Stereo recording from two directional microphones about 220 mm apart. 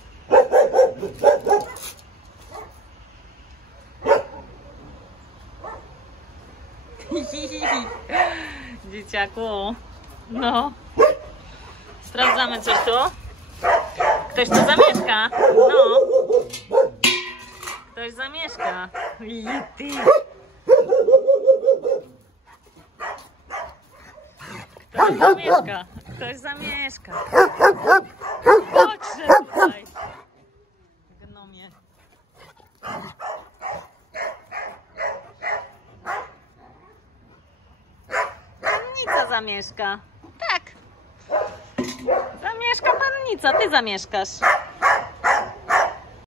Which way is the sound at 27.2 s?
Centre (ahead or behind).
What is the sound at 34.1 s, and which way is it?
Dog, 45° right (ahead or behind).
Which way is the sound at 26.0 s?
10° right (ahead or behind).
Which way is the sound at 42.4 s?
5° left (ahead or behind).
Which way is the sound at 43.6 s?
5° left (ahead or behind).